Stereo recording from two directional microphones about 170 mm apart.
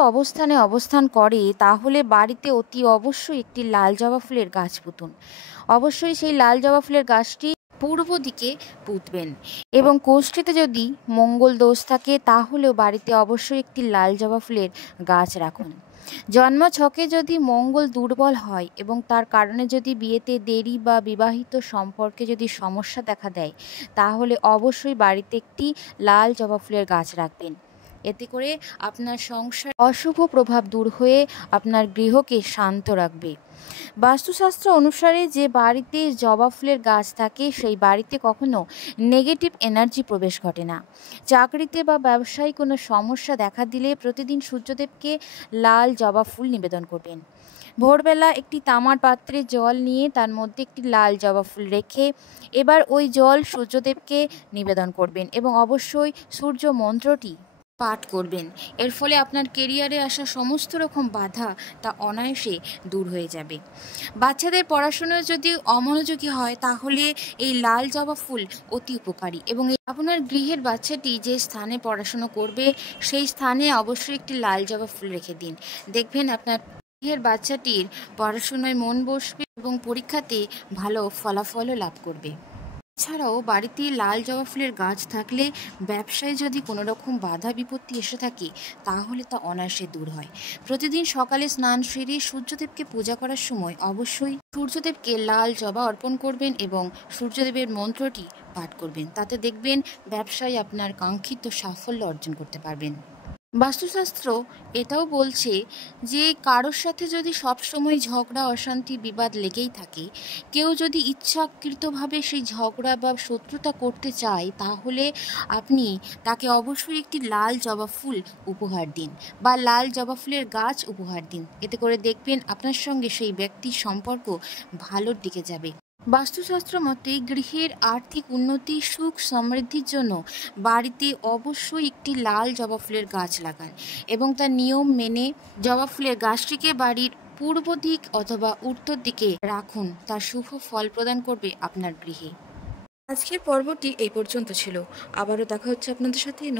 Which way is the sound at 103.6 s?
55° left (ahead or behind).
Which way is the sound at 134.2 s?
45° left (ahead or behind).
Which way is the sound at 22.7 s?
55° left (ahead or behind).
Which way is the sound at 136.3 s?
70° left (ahead or behind).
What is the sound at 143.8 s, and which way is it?
Speech, 65° left (ahead or behind).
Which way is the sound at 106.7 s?
55° left (ahead or behind).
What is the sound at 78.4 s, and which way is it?
Speech, 60° left (ahead or behind).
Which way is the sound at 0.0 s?
55° left (ahead or behind).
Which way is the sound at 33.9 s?
85° left.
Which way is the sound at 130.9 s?
70° left (ahead or behind).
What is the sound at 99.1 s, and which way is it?
Speech, 55° left (ahead or behind).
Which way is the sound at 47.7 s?
85° left.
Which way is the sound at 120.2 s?
60° left (ahead or behind).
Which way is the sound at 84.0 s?
60° left (ahead or behind).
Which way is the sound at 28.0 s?
55° left (ahead or behind).